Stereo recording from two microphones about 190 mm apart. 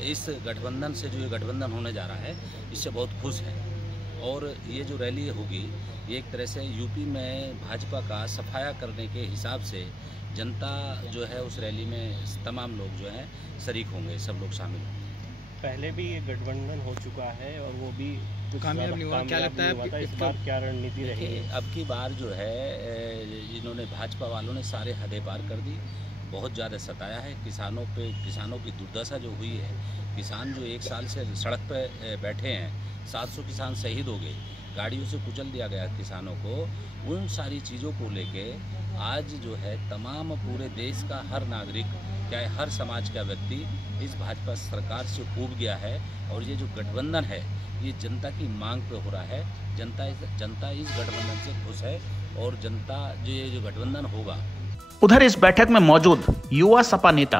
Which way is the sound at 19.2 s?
50° left (ahead or behind).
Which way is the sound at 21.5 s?
5° right (ahead or behind).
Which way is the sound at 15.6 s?
45° right (ahead or behind).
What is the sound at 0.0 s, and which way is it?
A man's voice, 5° right (ahead or behind).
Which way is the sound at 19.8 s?
45° right (ahead or behind).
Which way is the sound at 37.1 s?
5° right (ahead or behind).